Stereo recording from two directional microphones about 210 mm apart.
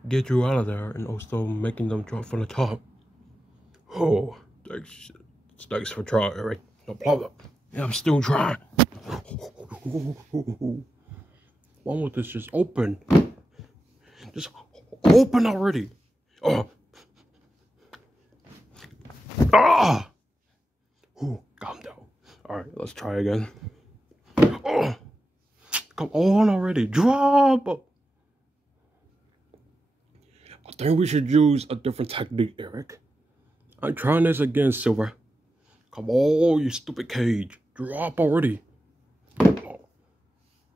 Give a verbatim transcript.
get you out of there and also making them drop from the top. Oh, thanks, thanks for trying, Eric. No problem. Yeah, I'm still trying. Why won't this just open? Just open already. Oh. Ah. Ooh, calm down. All right, let's try again. Oh, come on already. Drop. I think we should use a different technique, Eric. I'm trying this again, Silver. Come on, you stupid cage. Drop already. Oh.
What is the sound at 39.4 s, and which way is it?
Door, 5° right (ahead or behind).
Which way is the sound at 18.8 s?
Centre (ahead or behind).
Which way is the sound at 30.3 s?
30° right (ahead or behind).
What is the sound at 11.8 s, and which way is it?
Speech, 5° right (ahead or behind).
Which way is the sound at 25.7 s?
5° right (ahead or behind).